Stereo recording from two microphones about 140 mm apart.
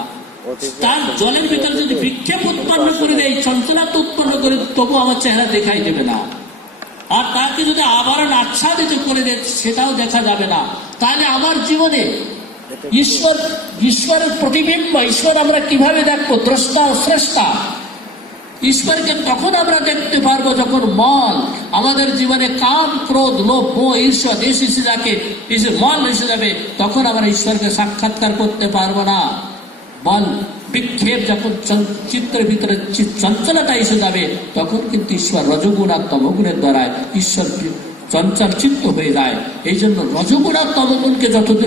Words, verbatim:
তার জলের ভিতরে যদি বিক্ষেপ উৎপন্ন করে দেয়, চঞ্চলতা উৎপন্ন করে, তবু আমার চেহারা দেখাই দেবে না। আর তাকে যদি আবরণ আচ্ছাদিত করে দেয়, সেটাও দেখা যাবে না। তাহলে আমার জীবনে ঈশ্বর ঈশ্বরের প্রতিবিম্ব, ঈশ্বর আমরা কিভাবে দেখবো? দ্রষ্টা ও স্রষ্টা। ঈশ্বরকে তখন আমরা দেখতে পারবো যখন মন আমাদের জীবনে কাম, ক্রোধ, লোভ, মোহ, ঈর্ষা, দেশ এসে যাকে মন এসে যাবে, তখন আমরা ঈশ্বরকে সাক্ষাৎকার করতে পারবো না। মন বিক্ষেপ যখন চিত্রের ভিতরে চঞ্চলতা এসে যাবে, তখন কিন্তু ঈশ্বর রজগুণ আর তমগুণের দ্বারা ঈশ্বর চঞ্চল চিত্ত হয়ে যায়। এই জন্য রজগুণ আর তমগুণকে যতদিন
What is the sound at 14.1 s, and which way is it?
Speech, 65° left (ahead or behind).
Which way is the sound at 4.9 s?
60° left (ahead or behind).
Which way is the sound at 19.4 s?
50° left (ahead or behind).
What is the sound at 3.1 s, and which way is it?
Speech, 60° left (ahead or behind).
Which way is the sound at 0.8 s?
60° left (ahead or behind).